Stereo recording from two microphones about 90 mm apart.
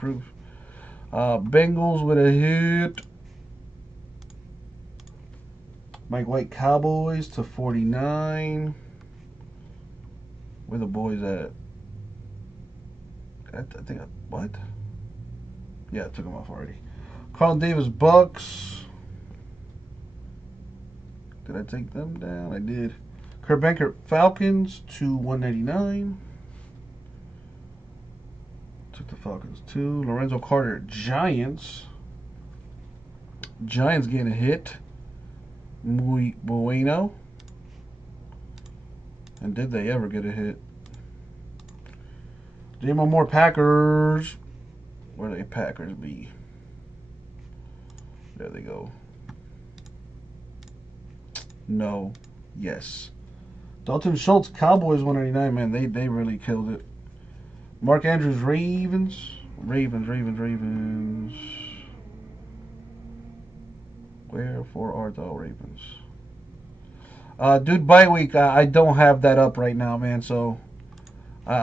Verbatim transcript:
proof. Uh, Bengals with a hit. Mike White Cowboys to forty-nine. Where the boys at? I, I think I, what? Yeah, I took them off already. Carlton Davis Bucks. Did I take them down? I did. Kurt Benkert Falcons to one ninety-nine. Took the Falcons too. Lorenzo Carter Giants. Giants getting a hit. Muy bueno. And did they ever get a hit? J-Mo Moore Packers. Where do they Packers be? There they go. No. Yes. Dalton Schultz Cowboys one ninety-nine. Man, they they really killed it. Mark Andrews Ravens. Ravens, Ravens, Ravens. Wherefore art thou, Ravens? Uh, dude, bye week. I, I don't have that up right now, man. So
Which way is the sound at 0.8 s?
15° left (ahead or behind).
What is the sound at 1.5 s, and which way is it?
Speech, 15° left (ahead or behind).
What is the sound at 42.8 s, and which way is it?
Speech, 5° left (ahead or behind).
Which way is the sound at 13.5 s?
15° left (ahead or behind).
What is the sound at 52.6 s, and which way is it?
A man's voice, 15° left (ahead or behind).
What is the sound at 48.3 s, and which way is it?
A man's voice, 15° left (ahead or behind).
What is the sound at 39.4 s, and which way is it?
Speech, 15° left (ahead or behind).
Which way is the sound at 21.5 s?
15° left (ahead or behind).